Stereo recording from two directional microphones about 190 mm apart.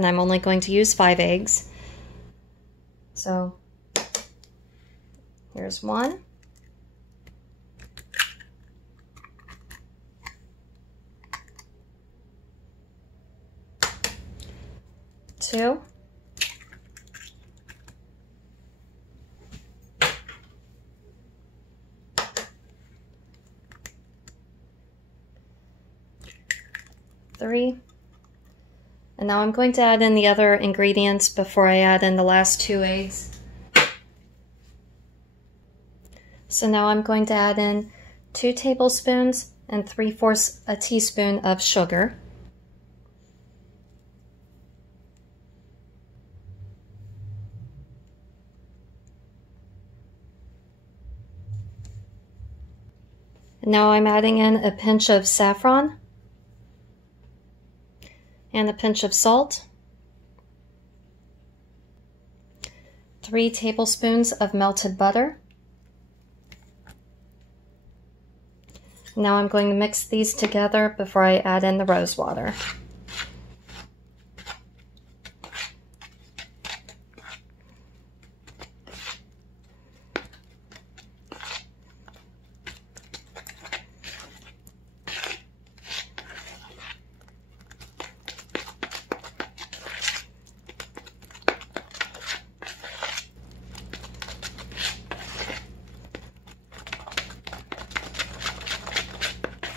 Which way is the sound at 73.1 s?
5° right (ahead or behind).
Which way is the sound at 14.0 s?
30° left (ahead or behind).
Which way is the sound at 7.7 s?
10° right (ahead or behind).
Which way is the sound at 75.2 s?
Centre (ahead or behind).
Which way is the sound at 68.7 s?
20° left (ahead or behind).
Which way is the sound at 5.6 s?
15° left (ahead or behind).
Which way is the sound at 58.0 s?
35° left (ahead or behind).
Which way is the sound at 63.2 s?
25° left (ahead or behind).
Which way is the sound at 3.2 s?
30° left (ahead or behind).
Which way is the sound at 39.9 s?
10° left (ahead or behind).